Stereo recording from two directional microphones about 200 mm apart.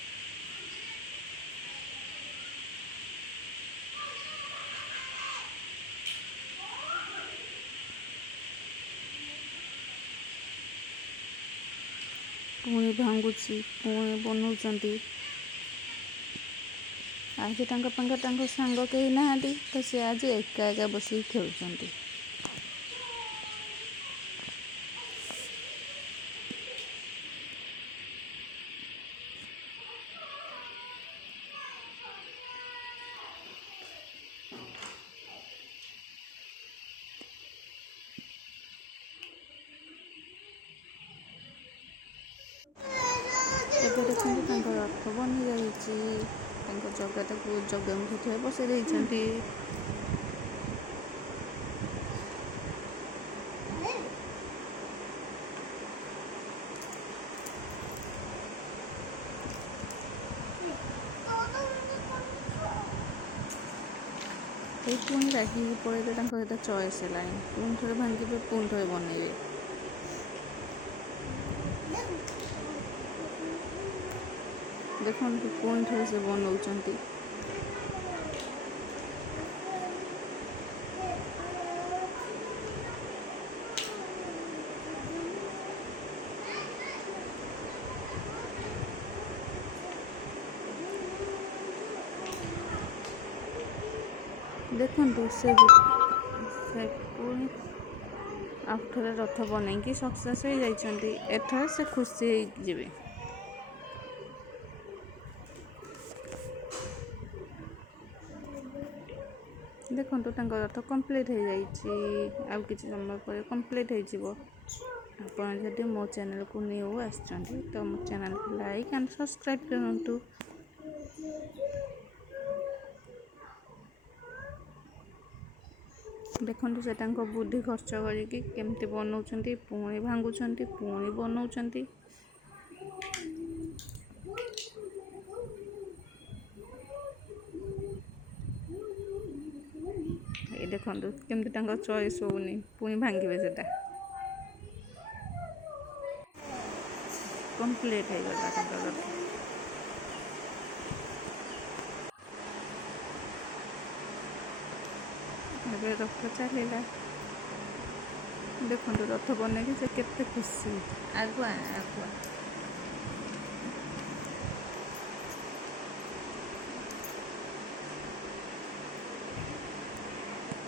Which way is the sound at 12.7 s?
30° left (ahead or behind).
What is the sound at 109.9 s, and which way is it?
Speech, 15° left (ahead or behind).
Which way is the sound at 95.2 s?
15° left (ahead or behind).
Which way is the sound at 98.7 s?
10° left (ahead or behind).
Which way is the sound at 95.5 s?
40° left (ahead or behind).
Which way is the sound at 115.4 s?
10° left (ahead or behind).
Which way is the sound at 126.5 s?
15° left (ahead or behind).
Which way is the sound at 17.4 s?
20° left (ahead or behind).